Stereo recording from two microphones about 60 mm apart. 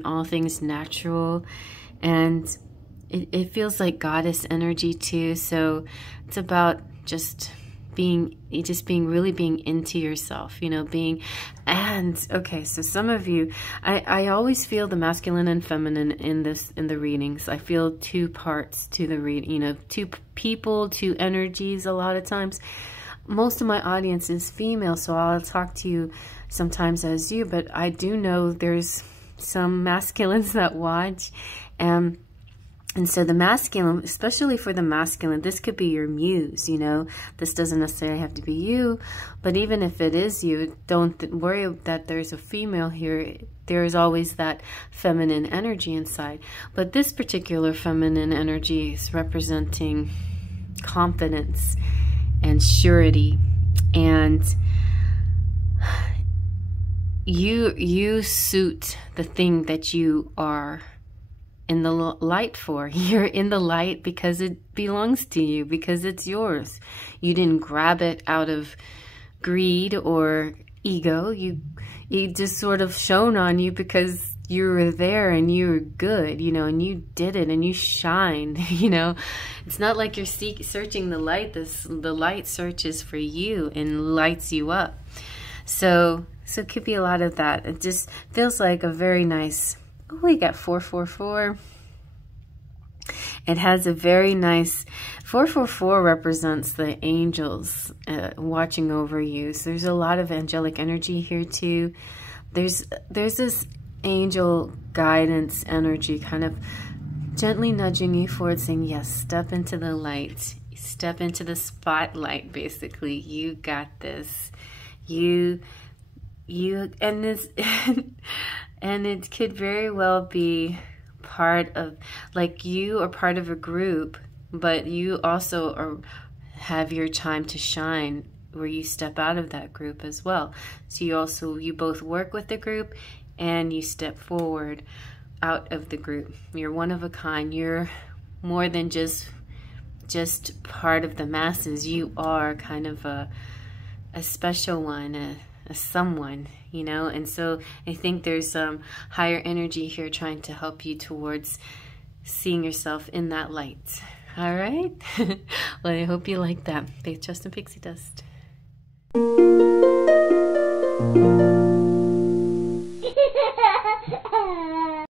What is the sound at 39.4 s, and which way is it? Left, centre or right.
A woman's voice, left.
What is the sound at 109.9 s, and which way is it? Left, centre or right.
A woman's voice, centre.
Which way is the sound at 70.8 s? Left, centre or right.
Left.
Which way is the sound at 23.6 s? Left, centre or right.
Left.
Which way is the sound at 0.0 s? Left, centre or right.
Centre.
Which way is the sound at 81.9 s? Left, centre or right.
Centre.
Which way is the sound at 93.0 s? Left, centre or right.
Left.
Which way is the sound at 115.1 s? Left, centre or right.
Left.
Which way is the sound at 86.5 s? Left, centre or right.
Left.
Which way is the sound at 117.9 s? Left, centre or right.
Left.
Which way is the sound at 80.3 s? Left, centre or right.
Centre.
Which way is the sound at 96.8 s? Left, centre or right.
Left.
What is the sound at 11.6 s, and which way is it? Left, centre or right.
A woman's voice, left.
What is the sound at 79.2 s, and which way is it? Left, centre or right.
Speech, centre.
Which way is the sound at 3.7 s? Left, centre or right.
Centre.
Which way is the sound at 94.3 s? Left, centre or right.
Left.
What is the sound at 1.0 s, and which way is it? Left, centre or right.
Speech, right.